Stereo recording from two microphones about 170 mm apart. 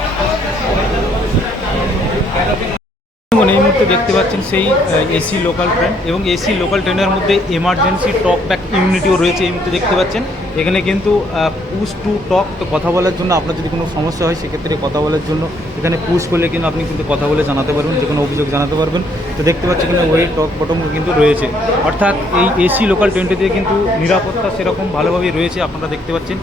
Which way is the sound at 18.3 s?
15° right (ahead or behind).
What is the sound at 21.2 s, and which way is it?
Speech, 5° right (ahead or behind).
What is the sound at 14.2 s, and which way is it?
Speech, 20° right (ahead or behind).